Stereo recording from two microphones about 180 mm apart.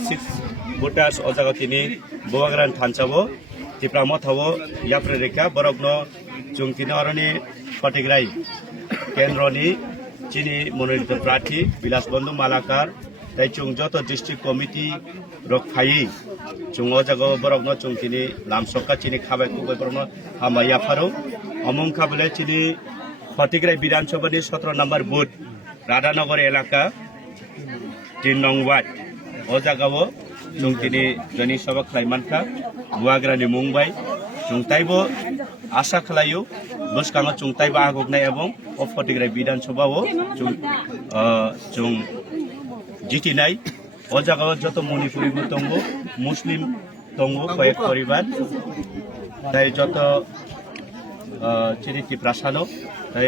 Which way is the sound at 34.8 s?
Centre (ahead or behind).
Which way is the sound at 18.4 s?
15° left (ahead or behind).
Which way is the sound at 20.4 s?
20° left (ahead or behind).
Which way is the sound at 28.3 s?
50° left (ahead or behind).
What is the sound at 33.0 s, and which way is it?
A man's voice, centre (ahead or behind).